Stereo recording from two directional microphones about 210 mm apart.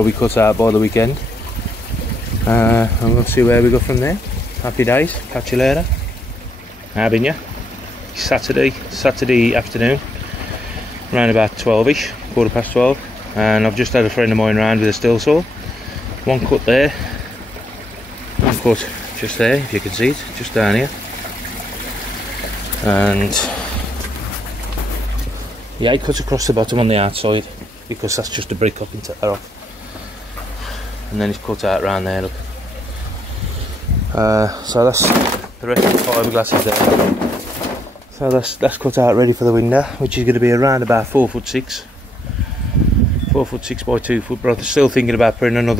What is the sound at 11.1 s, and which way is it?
Speech, 5° right (ahead or behind).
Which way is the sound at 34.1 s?
15° right (ahead or behind).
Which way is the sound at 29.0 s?
15° right (ahead or behind).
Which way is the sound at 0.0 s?
10° left (ahead or behind).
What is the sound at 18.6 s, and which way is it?
Speech, 5° left (ahead or behind).